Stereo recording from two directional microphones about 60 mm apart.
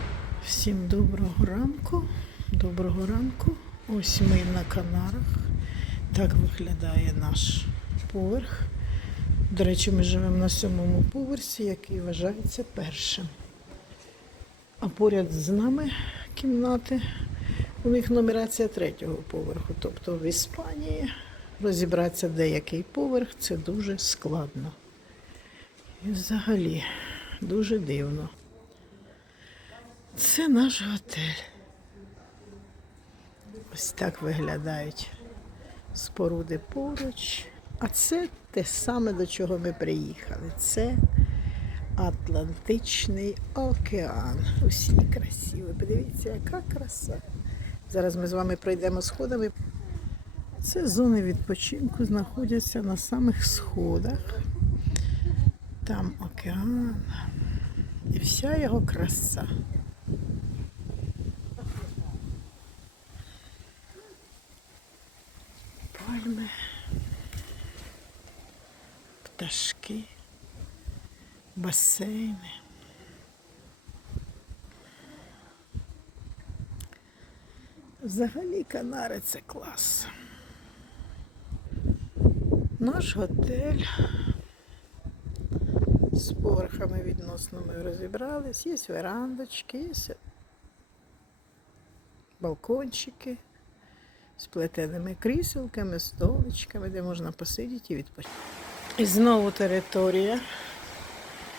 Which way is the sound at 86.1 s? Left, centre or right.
Centre.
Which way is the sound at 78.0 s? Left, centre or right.
Left.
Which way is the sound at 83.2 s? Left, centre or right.
Centre.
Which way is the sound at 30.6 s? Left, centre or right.
Centre.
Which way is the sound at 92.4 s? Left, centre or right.
Left.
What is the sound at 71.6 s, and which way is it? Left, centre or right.
A woman's voice, centre.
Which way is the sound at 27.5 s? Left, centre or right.
Centre.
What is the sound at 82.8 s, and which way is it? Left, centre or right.
Speech, centre.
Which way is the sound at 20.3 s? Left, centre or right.
Centre.